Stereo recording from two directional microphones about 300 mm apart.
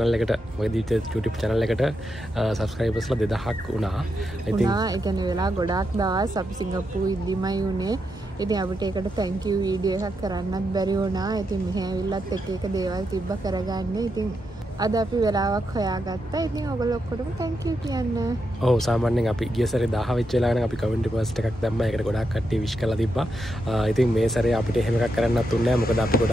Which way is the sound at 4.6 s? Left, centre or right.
Centre.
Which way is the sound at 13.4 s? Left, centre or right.
Centre.